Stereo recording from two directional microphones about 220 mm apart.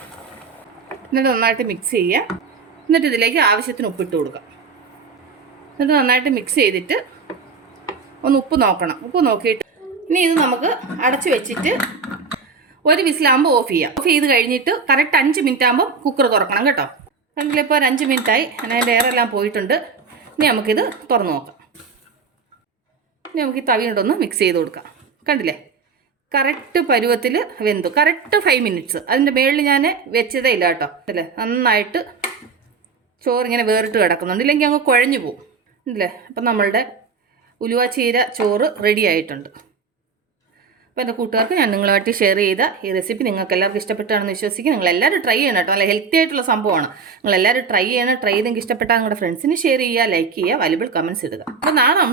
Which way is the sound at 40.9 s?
40° right (ahead or behind).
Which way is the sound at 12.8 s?
45° right (ahead or behind).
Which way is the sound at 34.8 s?
40° right (ahead or behind).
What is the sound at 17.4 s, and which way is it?
A woman's voice, 40° right (ahead or behind).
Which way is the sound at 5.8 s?
45° right (ahead or behind).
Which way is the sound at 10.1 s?
35° right (ahead or behind).